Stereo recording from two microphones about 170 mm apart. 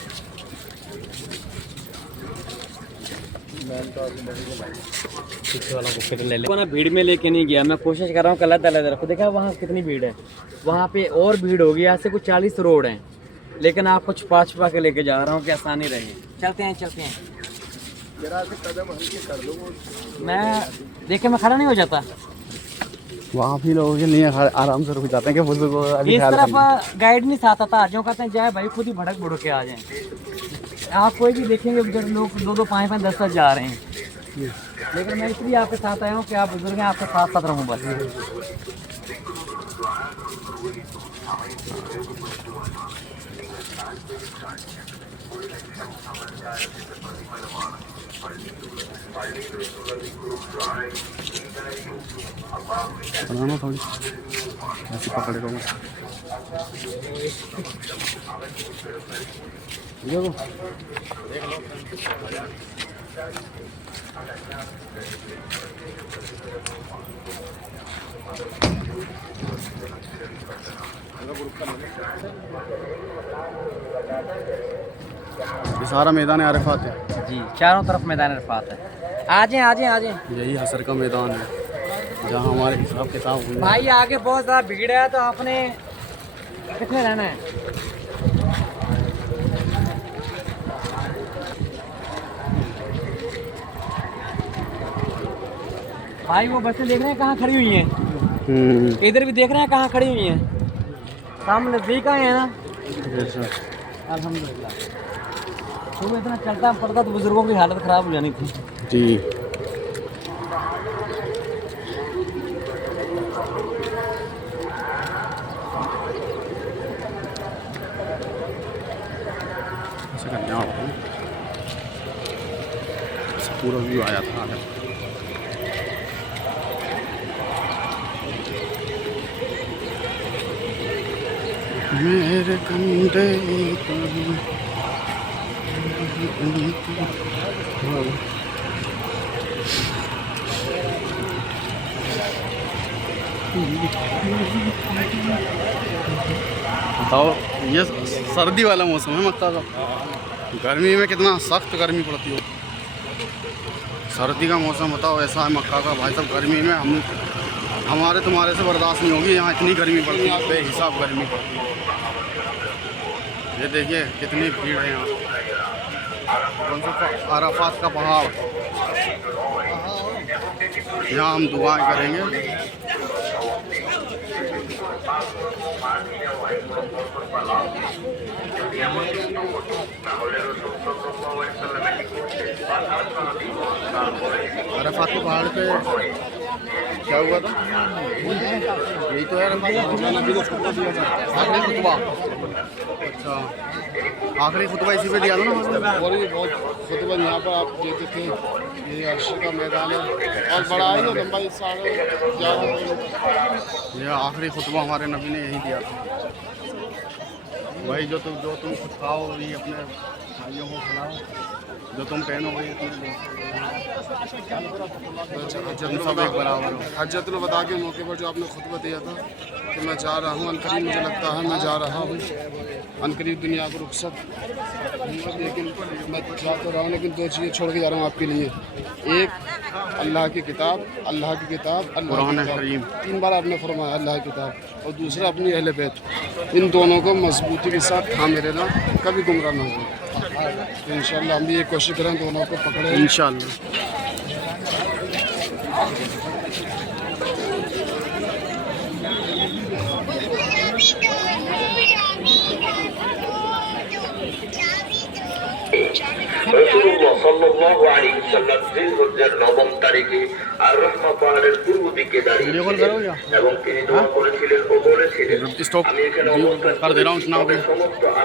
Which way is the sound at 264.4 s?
90° left.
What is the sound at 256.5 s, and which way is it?
Radio, 60° left (ahead or behind).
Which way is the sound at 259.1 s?
85° left.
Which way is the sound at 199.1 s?
35° left (ahead or behind).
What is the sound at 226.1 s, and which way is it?
Speech, 60° left (ahead or behind).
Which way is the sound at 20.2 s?
20° left (ahead or behind).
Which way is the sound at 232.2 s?
15° right (ahead or behind).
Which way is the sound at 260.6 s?
75° left (ahead or behind).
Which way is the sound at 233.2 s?
55° left (ahead or behind).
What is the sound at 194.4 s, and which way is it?
A man's voice, 15° right (ahead or behind).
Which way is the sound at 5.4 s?
85° right.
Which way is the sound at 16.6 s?
20° left (ahead or behind).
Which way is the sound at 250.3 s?
70° left (ahead or behind).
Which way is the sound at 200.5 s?
35° left (ahead or behind).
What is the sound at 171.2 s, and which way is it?
Speech, 5° right (ahead or behind).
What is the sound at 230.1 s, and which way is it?
A man's voice, 40° left (ahead or behind).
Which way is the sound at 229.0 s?
60° left (ahead or behind).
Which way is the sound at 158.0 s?
20° right (ahead or behind).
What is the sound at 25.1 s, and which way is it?
Speech, 20° left (ahead or behind).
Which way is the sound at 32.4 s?
15° left (ahead or behind).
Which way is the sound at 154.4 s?
5° left (ahead or behind).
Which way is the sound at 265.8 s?
75° left (ahead or behind).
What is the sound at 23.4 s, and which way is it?
Speech, 15° left (ahead or behind).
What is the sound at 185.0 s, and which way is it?
Speech, 25° right (ahead or behind).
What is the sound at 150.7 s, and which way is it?
Speech, centre (ahead or behind).